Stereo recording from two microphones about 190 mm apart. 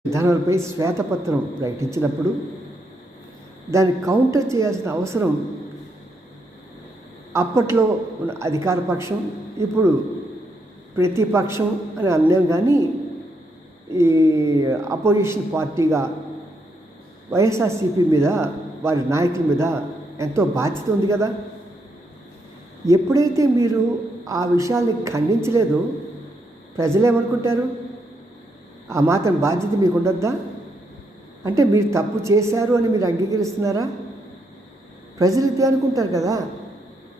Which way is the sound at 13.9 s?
15° right (ahead or behind).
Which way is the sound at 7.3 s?
15° right (ahead or behind).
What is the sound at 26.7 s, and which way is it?
A woman's voice, 15° right (ahead or behind).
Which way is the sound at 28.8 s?
15° right (ahead or behind).